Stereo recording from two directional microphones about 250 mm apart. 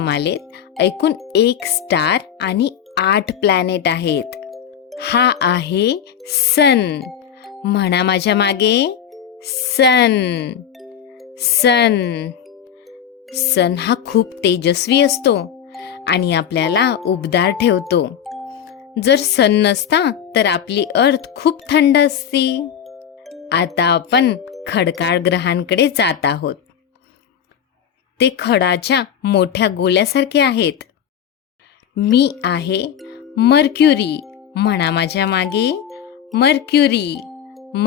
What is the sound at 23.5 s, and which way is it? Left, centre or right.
A woman's voice, left.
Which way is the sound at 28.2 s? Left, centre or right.
Left.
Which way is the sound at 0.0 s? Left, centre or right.
Left.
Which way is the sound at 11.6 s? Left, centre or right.
Left.